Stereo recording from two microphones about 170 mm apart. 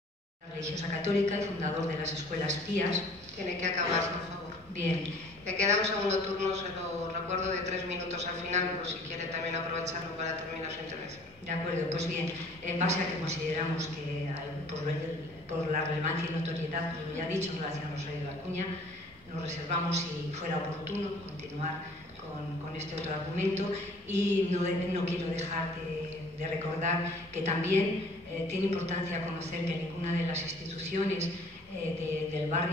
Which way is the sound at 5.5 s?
40° right (ahead or behind).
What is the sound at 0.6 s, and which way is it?
A man's voice, 45° right (ahead or behind).